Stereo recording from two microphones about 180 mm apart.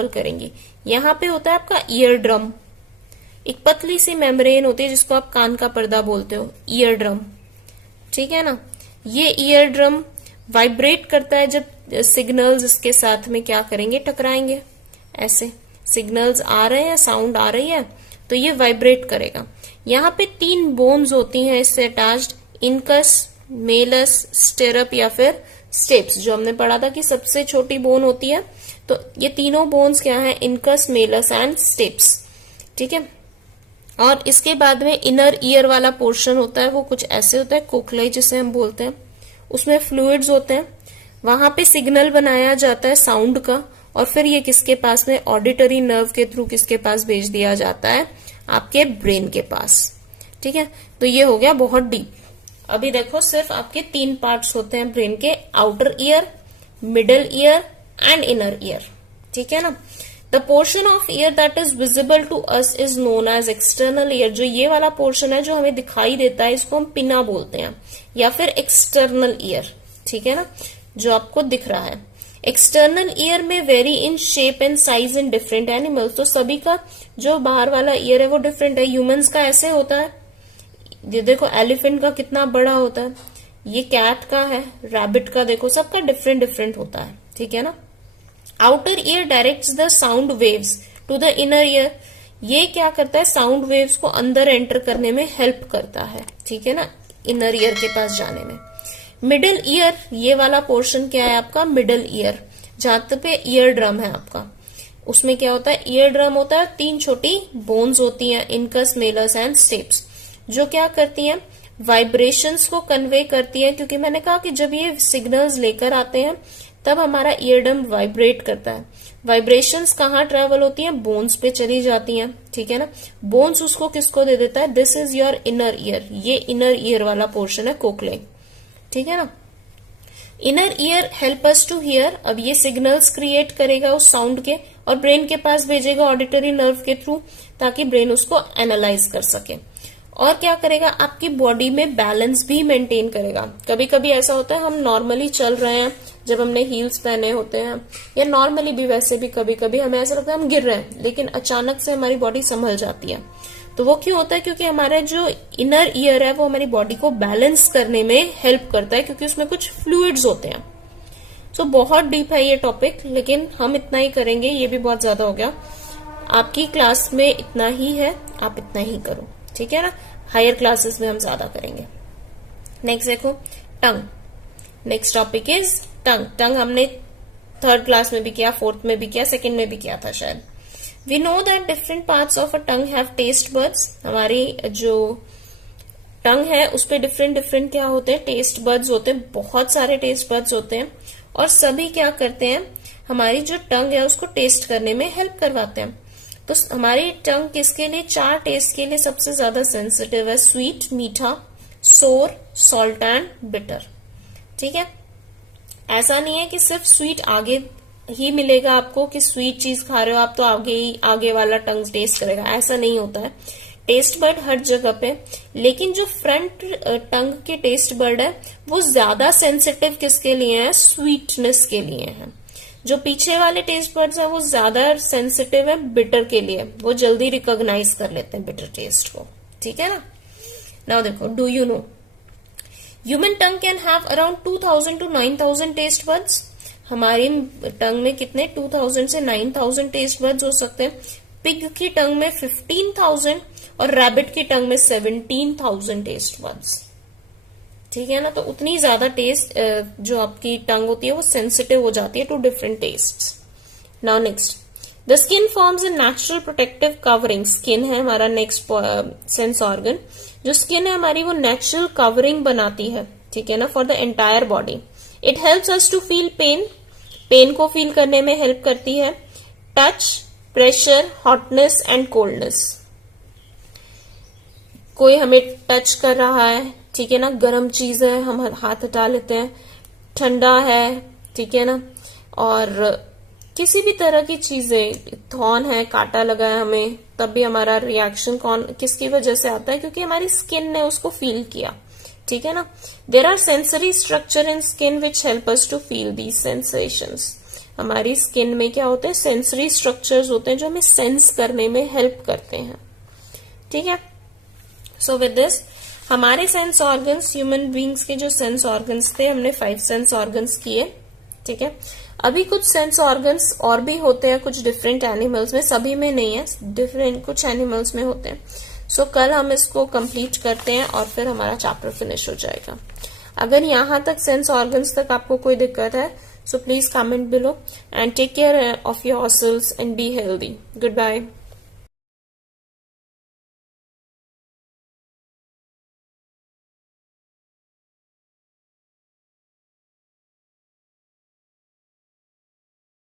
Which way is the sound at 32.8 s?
50° right (ahead or behind).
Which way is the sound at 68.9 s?
40° right (ahead or behind).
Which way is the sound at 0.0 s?
45° right (ahead or behind).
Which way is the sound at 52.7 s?
40° right (ahead or behind).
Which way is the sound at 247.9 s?
40° right (ahead or behind).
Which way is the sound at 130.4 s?
40° right (ahead or behind).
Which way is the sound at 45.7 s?
55° right (ahead or behind).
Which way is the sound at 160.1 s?
40° right (ahead or behind).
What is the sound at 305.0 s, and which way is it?
A woman's voice, 35° right (ahead or behind).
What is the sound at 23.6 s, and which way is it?
A woman's voice, 55° right (ahead or behind).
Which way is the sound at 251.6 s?
50° right (ahead or behind).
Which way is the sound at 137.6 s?
35° right (ahead or behind).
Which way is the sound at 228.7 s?
40° right (ahead or behind).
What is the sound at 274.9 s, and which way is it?
A woman's voice, 25° right (ahead or behind).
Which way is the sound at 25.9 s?
40° right (ahead or behind).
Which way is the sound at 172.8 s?
45° right (ahead or behind).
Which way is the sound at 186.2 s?
45° right (ahead or behind).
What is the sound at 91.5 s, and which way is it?
A woman's voice, 45° right (ahead or behind).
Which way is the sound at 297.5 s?
20° right (ahead or behind).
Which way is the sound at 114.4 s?
45° right (ahead or behind).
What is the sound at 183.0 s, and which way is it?
A woman's voice, 40° right (ahead or behind).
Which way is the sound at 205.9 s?
35° right (ahead or behind).